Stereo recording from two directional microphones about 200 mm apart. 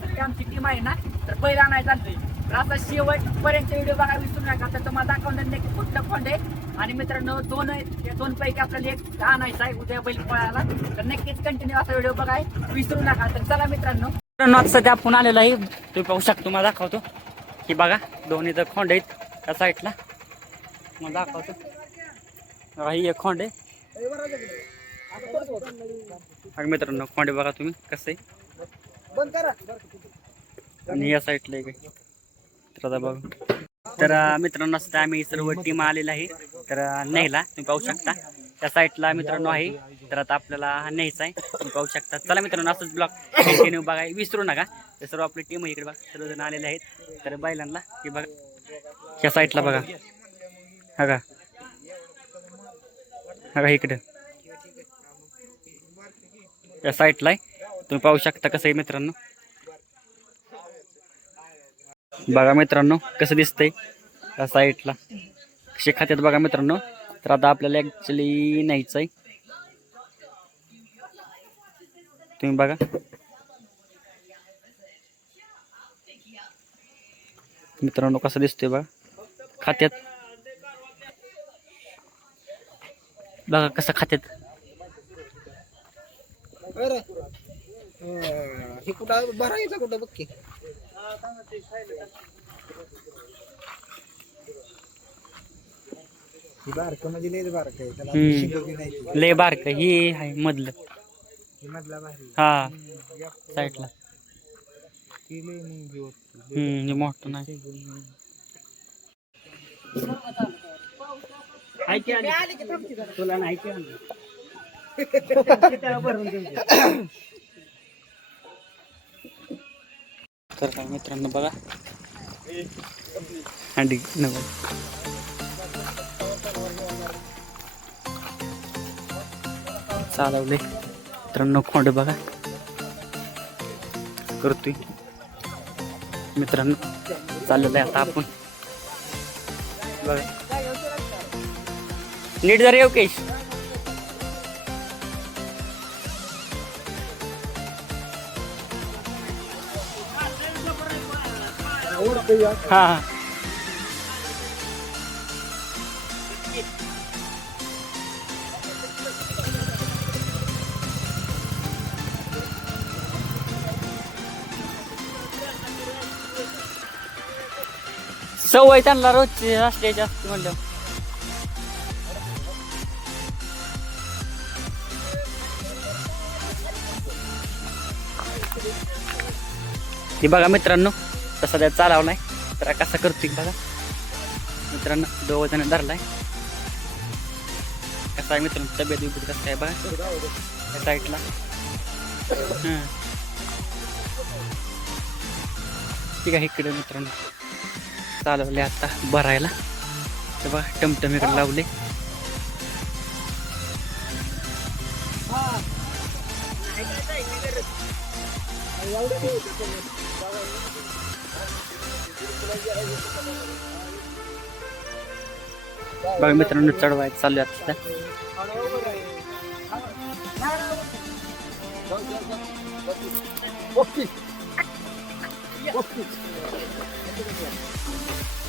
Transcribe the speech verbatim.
तर आमची टीम आहे ना तर बैल आणायला चालतोय. तर असा शेवटपर्यंत व्हिडिओ बघा विसरू नका. तर तुम्हाला दाखवणार नाही की कुठलं खोंड आहे आणि मित्रांनो दोन आहेत त्या दोन पैकी आपल्याला एक आणायचा आहे उद्या बैल पळायला. तर नक्कीच कंटिन्यू असा व्हिडिओ बघाय विसरू नका. तर चला मित्रांनो मित्रांनो सध्या आपण आलेला आहे. तुम्ही पाहू शकतो मला दाखवतो की बघा दोन्ही तर खोंड आहेत त्या साईडला. मग दाखवतो बघा ही एक खोंड आहे मित्रांनो. खोंडे बघा तुम्ही कसं आहे आणि या साईडला एक आहे तर बघा. तर मित्रांनो असं आम्ही सर्व टीम आलेला आहे तर न्यायला तुम्ही पाहू शकता त्या साईडला मित्रांनो आहे. तर आता आपल्याला न्यायचं आहे तुम्ही पाहू शकता. चला मित्रांनो असंच ब्लॉग कंटिन्यू बघाय विसरू नका. तर सर्व आपली टीम इकडे बघा सर्वजण आलेले आहेत. तर बैलांना की बघा ह्या साईडला बघा हा का हा का इकडं या साईडला आहे तुम्ही पाहू शकता कसं आहे मित्रांनो. बघा मित्रांनो कसं दिसतंय त्या साईडला कसे खात्यात बघा मित्रांनो. तर आता आपल्याला ॲक्च्युली न्यायचं आहे तुम्ही बघा. मित्रांनो कसं दिसतंय बघा खात्यात बघा कसं खात्यात. हे कुठं भरायचं कुठं बघ की बारक म्हणजे लय बारक आहे त्याला शिकवली नाही लय बारक ही आहे मधलं मधला भारी हा साईडला ती लय मोठी हम्म मोठं नाही आहे की आली की थांबती तुला नाही की त्याला भरून देऊ. तर काय मित्रांनो बघा अंडी नको चालवले मित्रांनो खोंड बघा करतोय मित्रांनो चाललेलं आहे आता आपण बघा. नीट जरा येऊ केश हा हा सवय त्यांना रोजची असते जास्त म्हणलं. हे बघा मित्रांनो तसा त्या चालवलाय तर कसा करतोय बघा मित्रांनो. दोघ जण धरलाय कसा आहे मित्रांनो तब्येत बिब्येत कसं आहे बघा साईडला. ठीक आहे इकडे मित्रांनो चालवले आता भरायला. तर बघा टमटम इकडे लावले बघा मित्रांनो चढवायचं चालू आहे.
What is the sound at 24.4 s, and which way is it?
Speech, 45° left (ahead or behind).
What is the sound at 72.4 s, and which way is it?
Speech, 5° right (ahead or behind).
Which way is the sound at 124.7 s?
Centre (ahead or behind).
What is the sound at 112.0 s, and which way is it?
Speech, 60° left (ahead or behind).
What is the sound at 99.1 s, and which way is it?
Speech, 5° left (ahead or behind).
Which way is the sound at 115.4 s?
55° left (ahead or behind).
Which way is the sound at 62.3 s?
5° right (ahead or behind).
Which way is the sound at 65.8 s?
Centre (ahead or behind).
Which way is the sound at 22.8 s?
Centre (ahead or behind).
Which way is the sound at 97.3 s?
45° left (ahead or behind).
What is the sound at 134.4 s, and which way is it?
Speech, 15° right (ahead or behind).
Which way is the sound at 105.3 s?
35° right (ahead or behind).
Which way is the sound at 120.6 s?
30° right (ahead or behind).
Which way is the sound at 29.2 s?
25° right (ahead or behind).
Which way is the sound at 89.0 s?
70° left (ahead or behind).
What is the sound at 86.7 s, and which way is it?
Speech, 70° left (ahead or behind).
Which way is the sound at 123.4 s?
5° right (ahead or behind).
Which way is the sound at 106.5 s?
5° left (ahead or behind).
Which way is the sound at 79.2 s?
30° right (ahead or behind).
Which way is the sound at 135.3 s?
Centre (ahead or behind).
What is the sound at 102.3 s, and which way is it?
Speech, 5° left (ahead or behind).